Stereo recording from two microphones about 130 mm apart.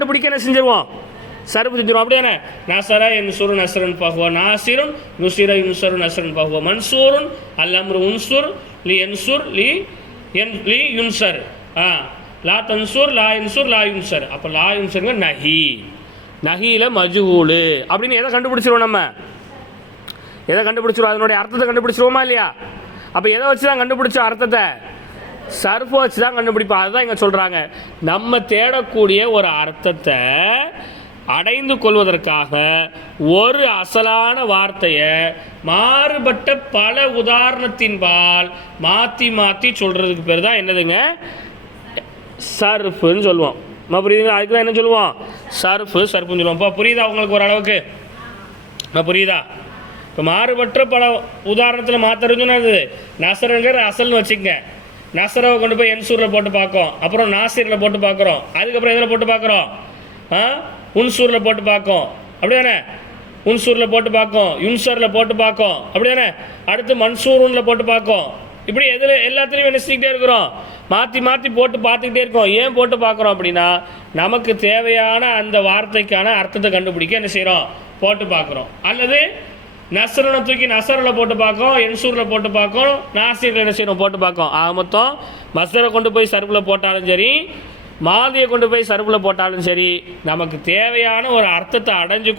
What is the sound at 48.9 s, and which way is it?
A man's voice, 65° left (ahead or behind).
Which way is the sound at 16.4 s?
45° left (ahead or behind).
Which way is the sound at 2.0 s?
50° left (ahead or behind).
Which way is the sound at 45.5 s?
35° left (ahead or behind).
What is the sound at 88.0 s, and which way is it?
A man's voice, 45° left (ahead or behind).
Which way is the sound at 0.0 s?
25° left (ahead or behind).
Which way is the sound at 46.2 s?
55° left (ahead or behind).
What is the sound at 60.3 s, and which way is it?
A man's voice, 80° left.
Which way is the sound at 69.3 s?
65° left (ahead or behind).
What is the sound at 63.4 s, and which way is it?
A man's voice, 65° left (ahead or behind).